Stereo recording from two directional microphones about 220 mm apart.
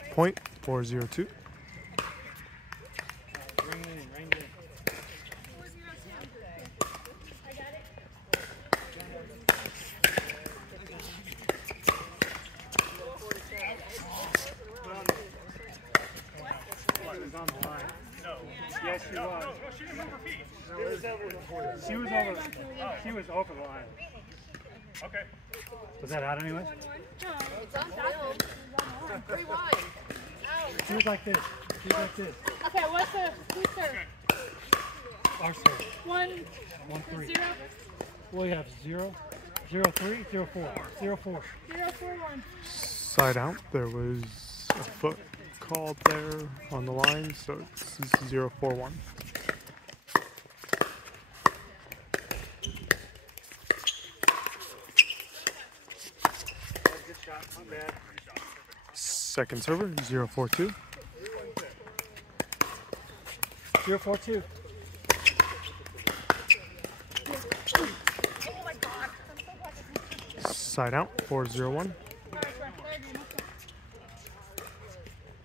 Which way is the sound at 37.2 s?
40° left (ahead or behind).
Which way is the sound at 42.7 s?
5° left (ahead or behind).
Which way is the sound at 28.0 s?
20° right (ahead or behind).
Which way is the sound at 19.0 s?
Centre (ahead or behind).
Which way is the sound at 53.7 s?
20° left (ahead or behind).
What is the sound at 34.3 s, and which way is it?
Chop, 35° left (ahead or behind).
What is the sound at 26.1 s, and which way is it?
Speech, 10° left (ahead or behind).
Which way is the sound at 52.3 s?
45° left (ahead or behind).